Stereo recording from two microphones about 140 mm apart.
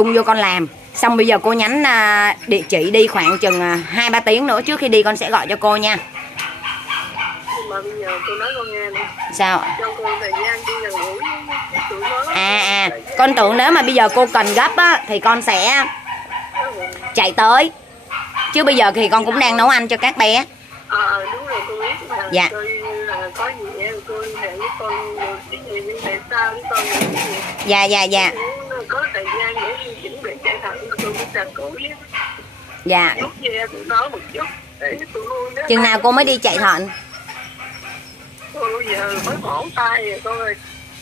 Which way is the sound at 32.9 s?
20° right (ahead or behind).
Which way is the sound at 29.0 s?
15° right (ahead or behind).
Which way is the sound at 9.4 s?
Centre (ahead or behind).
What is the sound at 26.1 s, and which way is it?
Speech, 20° right (ahead or behind).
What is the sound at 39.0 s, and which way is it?
Speech, 15° right (ahead or behind).